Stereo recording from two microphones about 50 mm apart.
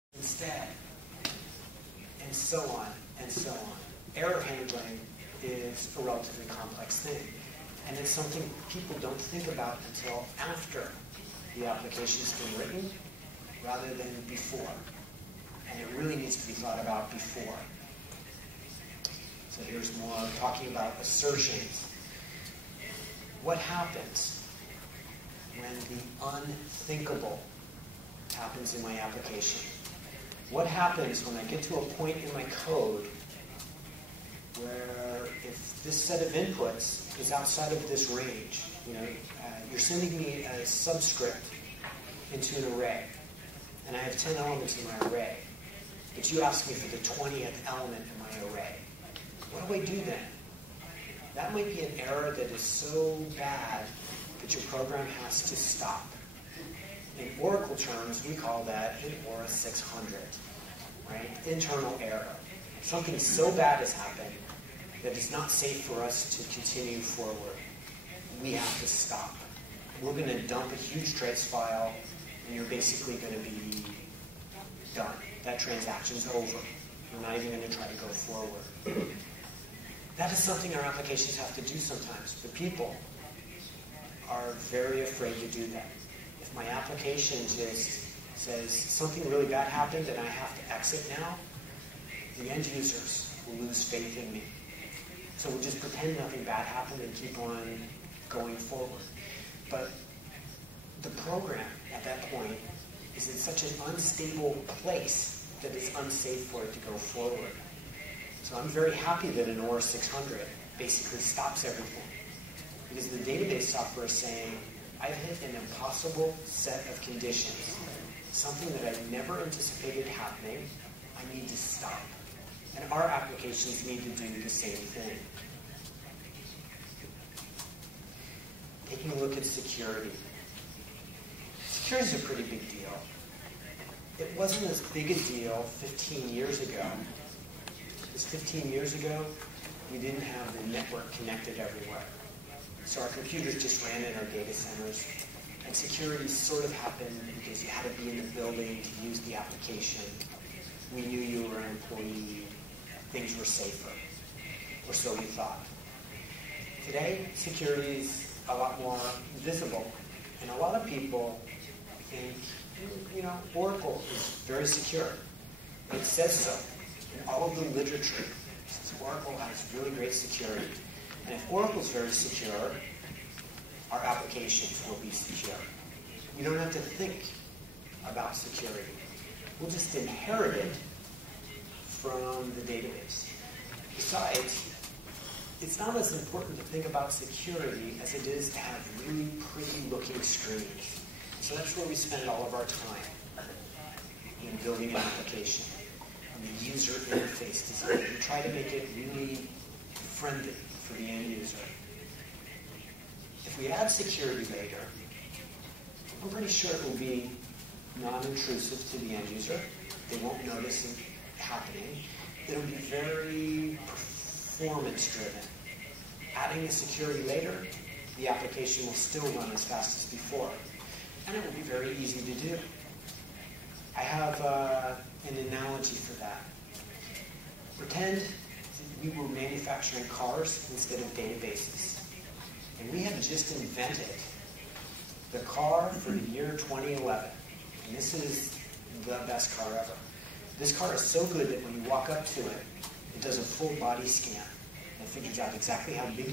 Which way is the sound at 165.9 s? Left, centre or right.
Right.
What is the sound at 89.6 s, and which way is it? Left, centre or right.
Speech, right.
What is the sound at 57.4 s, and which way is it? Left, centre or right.
A man's voice, right.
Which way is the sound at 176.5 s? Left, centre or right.
Right.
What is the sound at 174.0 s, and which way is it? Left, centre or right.
A man's voice, right.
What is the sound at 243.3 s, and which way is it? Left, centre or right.
A man's voice, right.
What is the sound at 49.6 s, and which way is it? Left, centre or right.
Speech, right.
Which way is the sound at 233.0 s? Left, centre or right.
Right.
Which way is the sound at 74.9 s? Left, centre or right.
Right.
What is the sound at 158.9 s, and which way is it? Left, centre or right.
Speech, right.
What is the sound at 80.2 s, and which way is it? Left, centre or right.
A man's voice, right.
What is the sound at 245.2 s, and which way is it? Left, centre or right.
A man's voice, right.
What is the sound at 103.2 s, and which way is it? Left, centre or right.
Speech, right.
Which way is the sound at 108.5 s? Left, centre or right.
Right.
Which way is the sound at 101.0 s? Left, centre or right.
Right.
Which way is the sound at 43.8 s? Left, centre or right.
Right.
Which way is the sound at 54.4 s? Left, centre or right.
Right.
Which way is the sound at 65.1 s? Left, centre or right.
Right.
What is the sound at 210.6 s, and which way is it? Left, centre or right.
Speech, right.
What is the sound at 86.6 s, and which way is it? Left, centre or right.
A man's voice, right.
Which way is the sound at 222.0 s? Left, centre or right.
Right.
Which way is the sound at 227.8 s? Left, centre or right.
Right.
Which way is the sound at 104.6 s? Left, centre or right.
Right.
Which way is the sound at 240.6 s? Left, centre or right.
Right.